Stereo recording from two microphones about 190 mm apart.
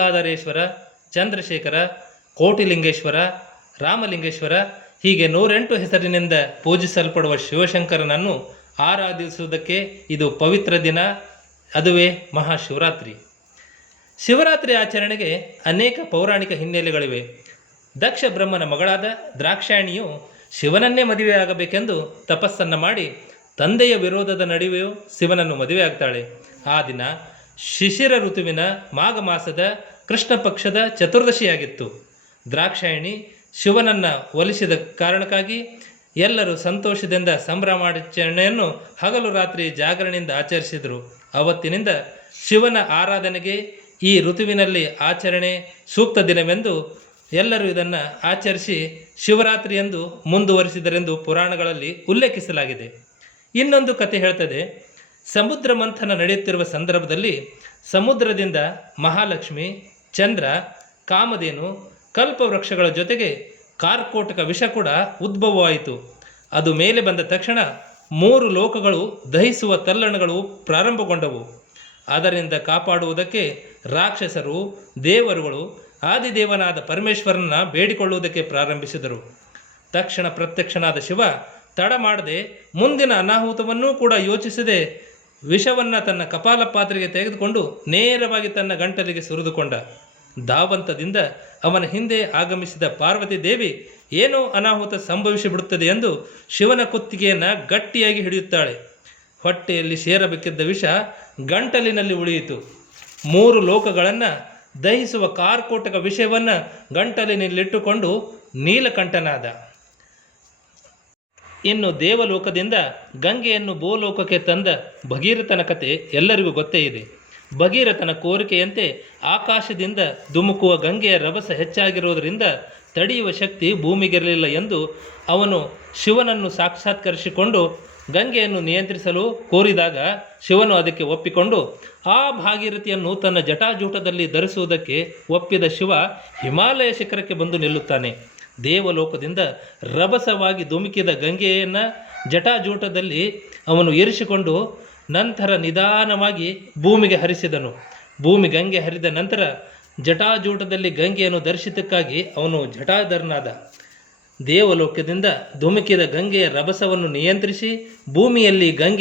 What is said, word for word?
ಗಂಗಾಧರೇಶ್ವರ, ಚಂದ್ರಶೇಖರ, ಕೋಟಿಲಿಂಗೇಶ್ವರ, ರಾಮಲಿಂಗೇಶ್ವರ ಹೀಗೆ ನೂರೆಂಟು ಹೆಸರಿನಿಂದ ಪೂಜಿಸಲ್ಪಡುವ ಶಿವಶಂಕರನನ್ನು ಆರಾಧಿಸುವುದಕ್ಕೆ ಇದು ಪವಿತ್ರ ದಿನ, ಅದುವೇ ಮಹಾಶಿವರಾತ್ರಿ. ಶಿವರಾತ್ರಿ ಆಚರಣೆಗೆ ಅನೇಕ ಪೌರಾಣಿಕ ಹಿನ್ನೆಲೆಗಳಿವೆ. ದಕ್ಷ ಬ್ರಹ್ಮನ ಮಗಳಾದ ದ್ರಾಕ್ಷಾಯಣಿಯು ಶಿವನನ್ನೇ ಮದುವೆಯಾಗಬೇಕೆಂದು ತಪಸ್ಸನ್ನು ಮಾಡಿ ತಂದೆಯ ವಿರೋಧದ ನಡುವೆಯೂ ಶಿವನನ್ನು ಮದುವೆಯಾಗ್ತಾಳೆ. ಆ ದಿನ ಶಿಶಿರ ಋತುವಿನ ಮಾಘ ಮಾಸದ ಕೃಷ್ಣ ಪಕ್ಷದ ಚತುರ್ದಶಿಯಾಗಿತ್ತು. ದ್ರಾಕ್ಷಾಯಣಿ ಶಿವನನ್ನು ಒಲಿಸಿದ ಕಾರಣಕ್ಕಾಗಿ ಎಲ್ಲರೂ ಸಂತೋಷದಿಂದ ಸಂಭ್ರಮಾಚರಣೆಯನ್ನು ಹಗಲು ರಾತ್ರಿ ಜಾಗರಣೆಯಿಂದ ಆಚರಿಸಿದರು. ಅವತ್ತಿನಿಂದ ಶಿವನ ಆರಾಧನೆಗೆ ಈ ಋತುವಿನಲ್ಲಿ ಆಚರಣೆ ಸೂಕ್ತ ದಿನವೆಂದು ಎಲ್ಲರೂ ಇದನ್ನು ಆಚರಿಸಿ ಶಿವರಾತ್ರಿಯೆಂದು ಮುಂದುವರಿಸಿದರೆಂದು ಪುರಾಣಗಳಲ್ಲಿ ಉಲ್ಲೇಖಿಸಲಾಗಿದೆ. ಇನ್ನೊಂದು ಕತೆ ಹೇಳ್ತದೆ. ಸಮುದ್ರ ಮಂಥನ ನಡೆಯುತ್ತಿರುವ ಸಂದರ್ಭದಲ್ಲಿ ಸಮುದ್ರದಿಂದ ಮಹಾಲಕ್ಷ್ಮಿ, ಚಂದ್ರ, ಕಾಮಧೇನು, ಕಲ್ಪವೃಕ್ಷಗಳ ಜೊತೆಗೆ ಕಾರ್ಕೋಟಕ ವಿಷ ಕೂಡ ಉದ್ಭವವಾಯಿತು. ಅದು ಮೇಲೆ ಬಂದ ತಕ್ಷಣ ಮೂರು ಲೋಕಗಳು ದಹಿಸುವ ತಲ್ಲಣಗಳು ಪ್ರಾರಂಭಗೊಂಡವು. ಅದರಿಂದ ಕಾಪಾಡುವುದಕ್ಕೆ ರಾಕ್ಷಸರು, ದೇವರುಗಳು ಆದಿದೇವನಾದ ಪರಮೇಶ್ವರನ ಬೇಡಿಕೊಳ್ಳುವುದಕ್ಕೆ ಪ್ರಾರಂಭಿಸಿದರು. ತಕ್ಷಣ ಪ್ರತ್ಯಕ್ಷನಾದ ಶಿವ ತಡ ಮಾಡದೆ ಮುಂದಿನ ಅನಾಹುತವನ್ನೂ ಕೂಡ ಯೋಚಿಸದೆ ವಿಷವನ್ನು ತನ್ನ ಕಪಾಲ ಪಾತ್ರೆಗೆ ತೆಗೆದುಕೊಂಡು ನೇರವಾಗಿ ತನ್ನ ಗಂಟಲಿಗೆ ಸುರಿದುಕೊಂಡ. ಧಾವಂತದಿಂದ ಅವನ ಹಿಂದೆ ಆಗಮಿಸಿದ ಪಾರ್ವತಿ ದೇವಿ ಏನೋ ಅನಾಹುತ ಸಂಭವಿಸಿಬಿಡುತ್ತದೆ ಎಂದು ಶಿವನ ಕುತ್ತಿಗೆಯನ್ನು ಗಟ್ಟಿಯಾಗಿ ಹಿಡಿಯುತ್ತಾಳೆ. ಹೊಟ್ಟೆಯಲ್ಲಿ ಸೇರಬೇಕಿದ್ದ ವಿಷ ಗಂಟಲಿನಲ್ಲಿ ಉಳಿಯಿತು. ಮೂರು ಲೋಕಗಳನ್ನು ದಹಿಸುವ ಕಾರ್ಕೋಟಕ ವಿಷಯವನ್ನು ಗಂಟಲಿನಲ್ಲಿಟ್ಟುಕೊಂಡು ನೀಲಕಂಠನಾದ. ಇನ್ನು ದೇವಲೋಕದಿಂದ ಗಂಗೆಯನ್ನು ಭೂಲೋಕಕ್ಕೆ ತಂದ ಭಗೀರಥನ ಕತೆ ಎಲ್ಲರಿಗೂ ಗೊತ್ತೇ ಇದೆ. ಭಗೀರಥನ ಕೋರಿಕೆಯಂತೆ ಆಕಾಶದಿಂದ ಧುಮುಕುವ ಗಂಗೆಯ ರಭಸ ಹೆಚ್ಚಾಗಿರುವುದರಿಂದ ತಡೆಯುವ ಶಕ್ತಿ ಭೂಮಿಗಿರಲಿಲ್ಲ ಎಂದು ಅವನು ಶಿವನನ್ನು ಸಾಕ್ಷಾತ್ಕರಿಸಿಕೊಂಡು ಗಂಗೆಯನ್ನು ನಿಯಂತ್ರಿಸಲು ಕೋರಿದಾಗ ಶಿವನು ಅದಕ್ಕೆ ಒಪ್ಪಿಕೊಂಡು ಆ ಭಾಗೀರಥಿಯನ್ನು ತನ್ನ ಜಟಾಜೂಟದಲ್ಲಿ ಧರಿಸುವುದಕ್ಕೆ ಒಪ್ಪಿದ ಶಿವ ಹಿಮಾಲಯ ಶಿಖರಕ್ಕೆ ಬಂದು ನಿಲ್ಲುತ್ತಾನೆ. ದೇವಲೋಕದಿಂದ ರಭಸವಾಗಿ ಧುಮುಕಿದ ಗಂಗೆಯನ್ನು ಜಟಾಜೂಟದಲ್ಲಿ ಅವನು ಇರಿಸಿಕೊಂಡು ನಂತರ ನಿಧಾನವಾಗಿ ಭೂಮಿಗೆ ಹರಿಸಿದನು. ಭೂಮಿ ಗಂಗೆ ಹರಿದ ನಂತರ ಜಟಾಜೂಟದಲ್ಲಿ ಗಂಗೆಯನ್ನು ಧರಿಸಿದ್ದಕ್ಕಾಗಿ ಅವನು ಜಟಾಧರನಾದ. ದೇವಲೋಕದಿಂದ ಧುಮುಕಿದ ಗಂಗೆಯ ರಭಸವನ್ನು ನಿಯಂತ್ರಿಸಿ ಭೂಮಿಯಲ್ಲಿ ಗಂಗೆ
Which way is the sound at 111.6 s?
35° left (ahead or behind).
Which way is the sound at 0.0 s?
40° left (ahead or behind).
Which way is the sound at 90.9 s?
40° left (ahead or behind).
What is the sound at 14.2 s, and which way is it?
Speech, 40° left (ahead or behind).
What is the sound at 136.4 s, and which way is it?
Speech, 35° left (ahead or behind).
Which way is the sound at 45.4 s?
40° left (ahead or behind).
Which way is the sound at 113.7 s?
30° left (ahead or behind).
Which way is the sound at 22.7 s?
40° left (ahead or behind).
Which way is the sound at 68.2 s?
40° left (ahead or behind).